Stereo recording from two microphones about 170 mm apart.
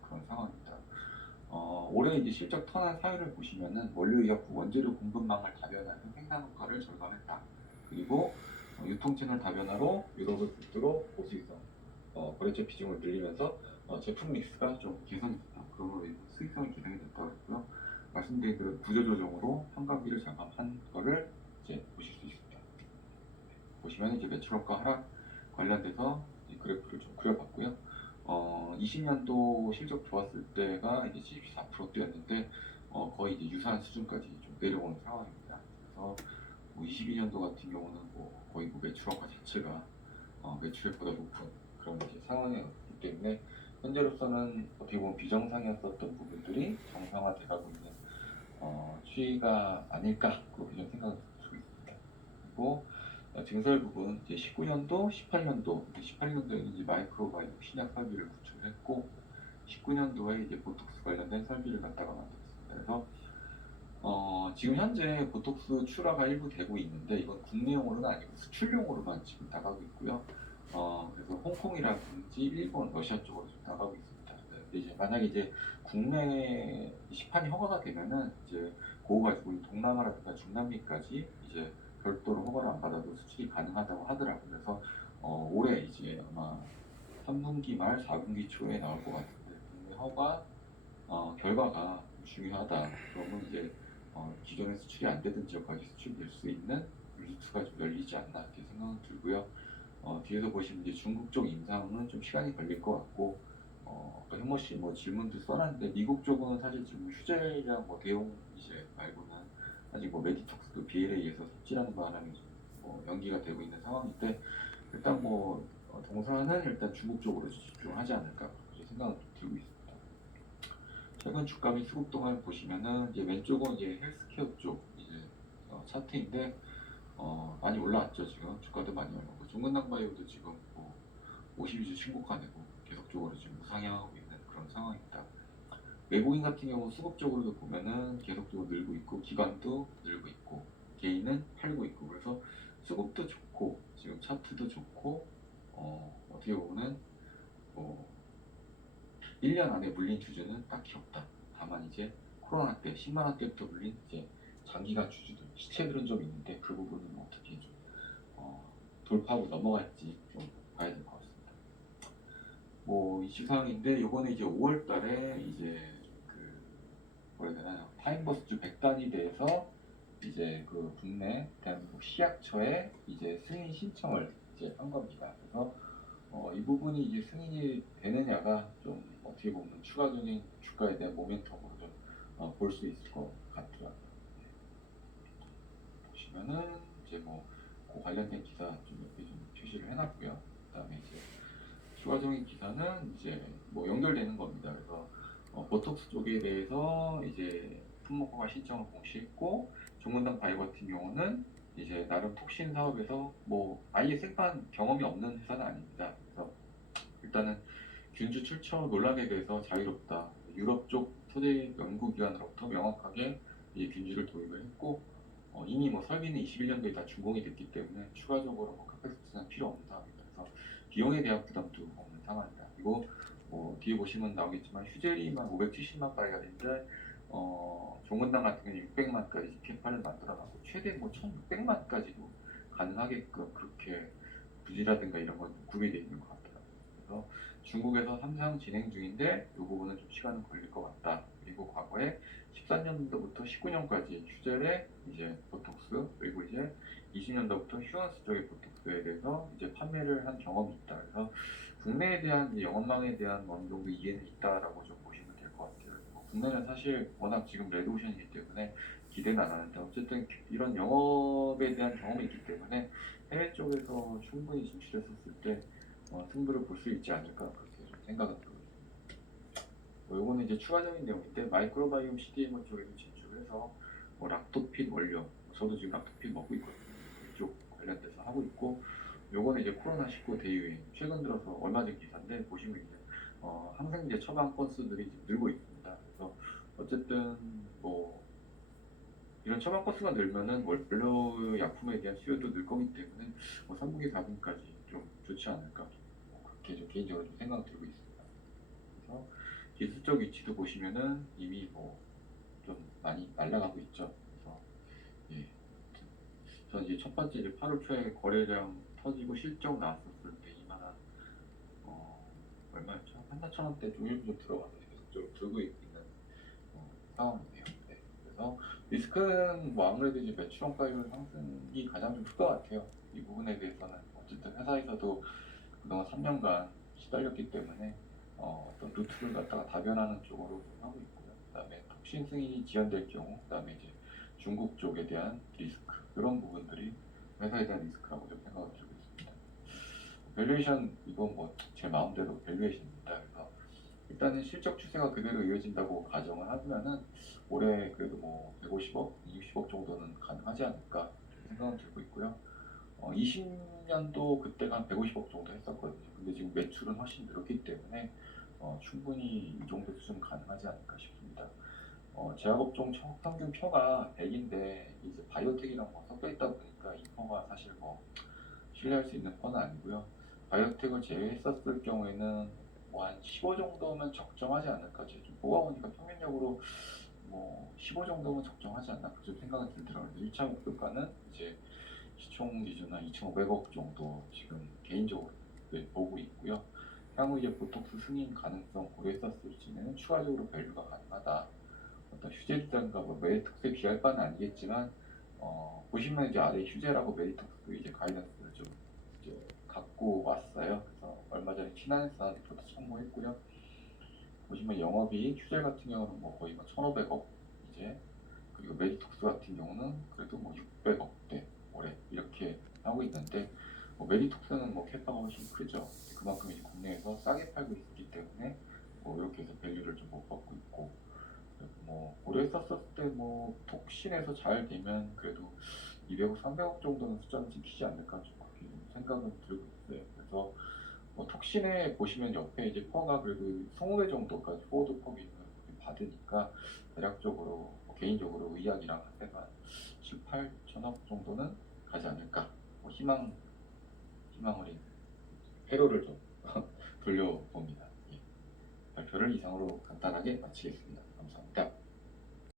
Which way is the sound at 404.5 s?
60° left (ahead or behind).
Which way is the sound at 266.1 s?
45° left (ahead or behind).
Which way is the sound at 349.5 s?
40° left (ahead or behind).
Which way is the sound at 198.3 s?
45° left (ahead or behind).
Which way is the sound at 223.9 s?
45° left (ahead or behind).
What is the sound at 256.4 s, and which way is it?
Speech, 40° left (ahead or behind).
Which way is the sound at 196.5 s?
40° left (ahead or behind).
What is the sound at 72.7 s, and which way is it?
A man's voice, 40° left (ahead or behind).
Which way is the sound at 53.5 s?
45° left (ahead or behind).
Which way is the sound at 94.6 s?
45° left (ahead or behind).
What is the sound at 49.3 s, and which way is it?
Speech, 45° left (ahead or behind).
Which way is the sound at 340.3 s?
40° left (ahead or behind).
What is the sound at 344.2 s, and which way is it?
Speech, 45° left (ahead or behind).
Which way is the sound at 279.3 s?
35° left (ahead or behind).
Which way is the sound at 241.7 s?
40° left (ahead or behind).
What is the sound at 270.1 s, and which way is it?
Speech, 40° left (ahead or behind).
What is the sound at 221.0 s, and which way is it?
Speech, 45° left (ahead or behind).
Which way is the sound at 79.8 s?
45° left (ahead or behind).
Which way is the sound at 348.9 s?
50° left (ahead or behind).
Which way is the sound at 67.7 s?
40° left (ahead or behind).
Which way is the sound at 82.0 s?
45° left (ahead or behind).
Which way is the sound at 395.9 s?
45° left (ahead or behind).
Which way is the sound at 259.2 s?
40° left (ahead or behind).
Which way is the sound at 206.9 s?
40° left (ahead or behind).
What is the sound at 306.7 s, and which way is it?
Speech, 40° left (ahead or behind).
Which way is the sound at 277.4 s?
45° left (ahead or behind).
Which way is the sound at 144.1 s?
45° left (ahead or behind).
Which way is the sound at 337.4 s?
45° left (ahead or behind).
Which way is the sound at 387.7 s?
45° left (ahead or behind).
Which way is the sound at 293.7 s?
40° left (ahead or behind).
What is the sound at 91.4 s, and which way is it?
Speech, 45° left (ahead or behind).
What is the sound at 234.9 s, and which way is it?
Speech, 40° left (ahead or behind).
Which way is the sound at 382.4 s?
45° left (ahead or behind).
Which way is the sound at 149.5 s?
40° left (ahead or behind).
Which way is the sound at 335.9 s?
45° left (ahead or behind).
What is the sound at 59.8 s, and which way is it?
Speech, 40° left (ahead or behind).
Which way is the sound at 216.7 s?
45° left (ahead or behind).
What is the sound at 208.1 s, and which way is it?
Speech, 45° left (ahead or behind).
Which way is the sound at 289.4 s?
40° left (ahead or behind).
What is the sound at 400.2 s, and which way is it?
Speech, 45° left (ahead or behind).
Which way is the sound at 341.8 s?
40° left (ahead or behind).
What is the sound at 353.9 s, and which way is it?
Speech, 45° left (ahead or behind).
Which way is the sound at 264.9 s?
45° left (ahead or behind).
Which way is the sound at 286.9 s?
40° left (ahead or behind).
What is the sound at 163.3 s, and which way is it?
Speech, 45° left (ahead or behind).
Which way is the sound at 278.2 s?
55° left (ahead or behind).